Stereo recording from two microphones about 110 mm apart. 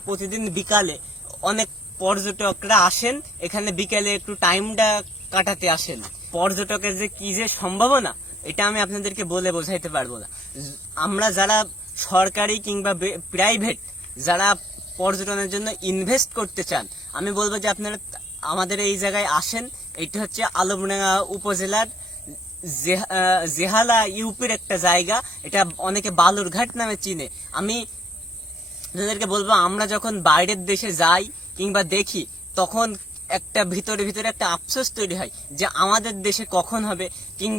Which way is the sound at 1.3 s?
Centre (ahead or behind).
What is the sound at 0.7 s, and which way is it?
Speech, 20° right (ahead or behind).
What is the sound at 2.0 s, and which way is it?
Speech, 15° left (ahead or behind).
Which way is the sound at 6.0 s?
15° right (ahead or behind).